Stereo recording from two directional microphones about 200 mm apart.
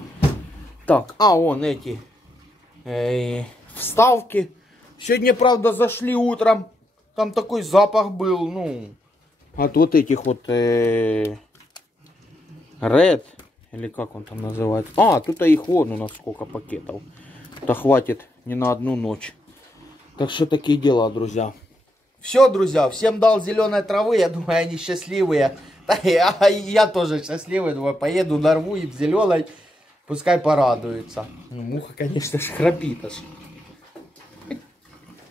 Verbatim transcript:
Так, а вон эти э, вставки. Сегодня, правда, зашли утром. Там такой запах был, ну, от вот этих вот э, Red, или как он там называется. А, тут их вон у нас сколько пакетов. То хватит не на одну ночь. Так что такие дела, друзья. Все, друзья, всем дал зеленой травы. Я думаю, они счастливые. Я, я тоже счастливый. Думаю, поеду, нарву им зеленой. Пускай порадуются. Ну, муха, конечно же, храпит аж.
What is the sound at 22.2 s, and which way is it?
Speech, centre (ahead or behind).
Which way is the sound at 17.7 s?
10° left (ahead or behind).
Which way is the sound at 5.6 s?
10° left (ahead or behind).